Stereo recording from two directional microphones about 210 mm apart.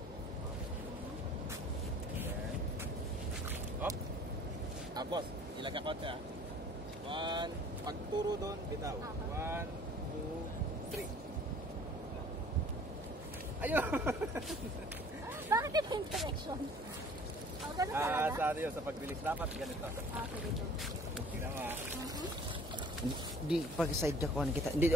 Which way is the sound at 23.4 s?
Centre (ahead or behind).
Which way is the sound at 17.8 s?
10° right (ahead or behind).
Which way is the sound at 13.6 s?
10° right (ahead or behind).